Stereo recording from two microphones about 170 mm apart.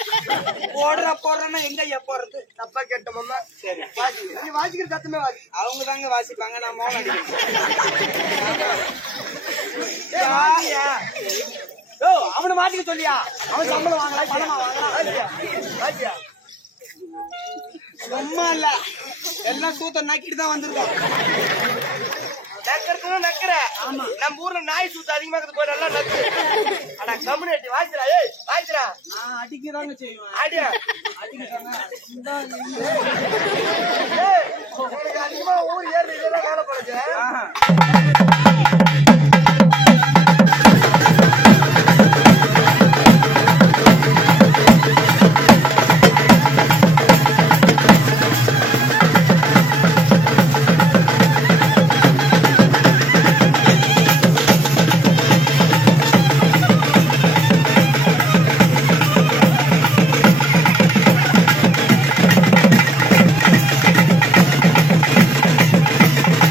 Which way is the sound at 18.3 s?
20° left (ahead or behind).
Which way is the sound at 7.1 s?
45° left (ahead or behind).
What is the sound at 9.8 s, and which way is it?
A man's voice, 10° left (ahead or behind).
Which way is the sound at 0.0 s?
40° left (ahead or behind).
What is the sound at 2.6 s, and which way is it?
Speech, 5° right (ahead or behind).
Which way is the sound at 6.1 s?
10° left (ahead or behind).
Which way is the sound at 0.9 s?
15° left (ahead or behind).